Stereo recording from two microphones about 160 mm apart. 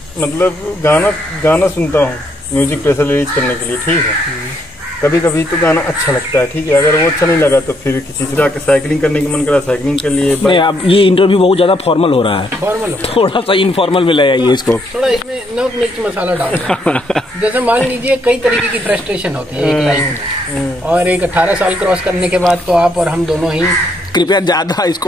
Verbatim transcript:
मतलब गाना गाना सुनता हूँ म्यूजिक प्रेशर रिलीज करने के लिए, ठीक है। कभी कभी तो गाना अच्छा लगता है, ठीक है, अगर वो अच्छा नहीं लगा तो फिर किसी से जाकर साइकिलिंग करने की मन करा, साइकिलिंग के लिए। नहीं, अब ये इंटरव्यू बहुत ज्यादा फॉर्मल हो रहा है, फॉर्मल थोड़ा सा इनफॉर्मल में ले आइए इसको, थोड़ा इसमें नमक मिर्च मसाला डाल जैसे मान लीजिए कई तरीके की फ्रस्ट्रेशन होती है एक लाइफ में, और एक अठारह साल क्रॉस करने के बाद तो आप और हम दोनों ही, कृपया ज्यादा इसको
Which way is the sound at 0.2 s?
15° left (ahead or behind).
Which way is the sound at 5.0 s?
15° left (ahead or behind).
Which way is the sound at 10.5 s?
30° left (ahead or behind).